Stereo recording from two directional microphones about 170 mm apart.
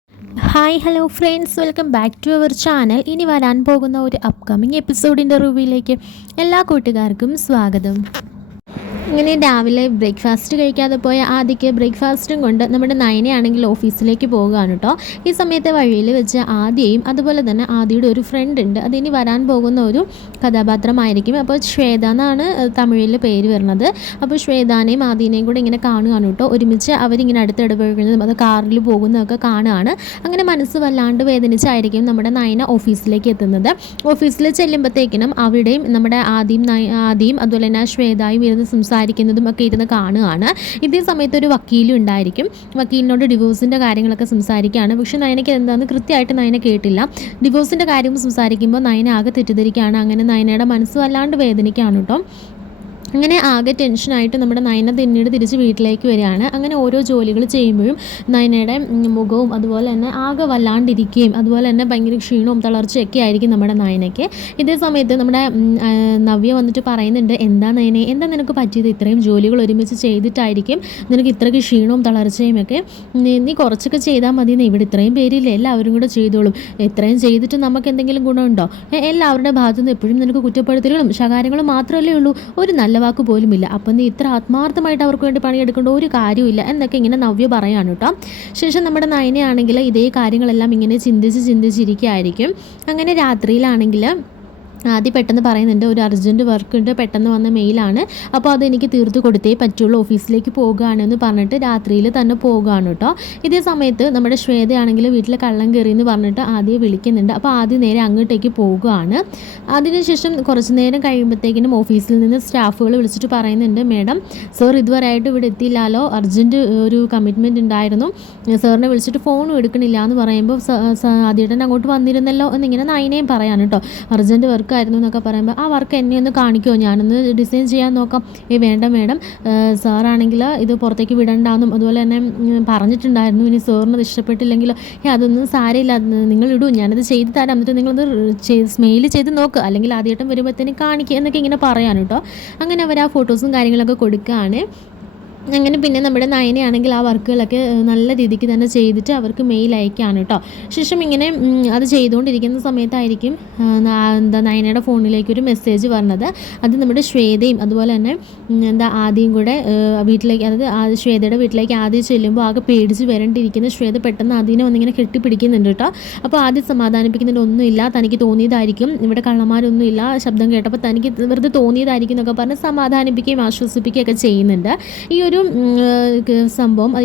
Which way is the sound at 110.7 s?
50° left (ahead or behind).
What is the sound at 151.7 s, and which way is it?
Speech, 50° left (ahead or behind).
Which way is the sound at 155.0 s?
50° left (ahead or behind).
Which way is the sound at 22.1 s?
50° left (ahead or behind).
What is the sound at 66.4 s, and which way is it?
A woman's voice, 45° left (ahead or behind).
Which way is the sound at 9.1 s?
50° left (ahead or behind).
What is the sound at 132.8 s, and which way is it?
Speech, 50° left (ahead or behind).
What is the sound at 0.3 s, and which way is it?
Speech, 75° left (ahead or behind).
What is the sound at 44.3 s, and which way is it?
A woman's voice, 50° left (ahead or behind).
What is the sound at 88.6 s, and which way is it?
A woman's voice, 50° left (ahead or behind).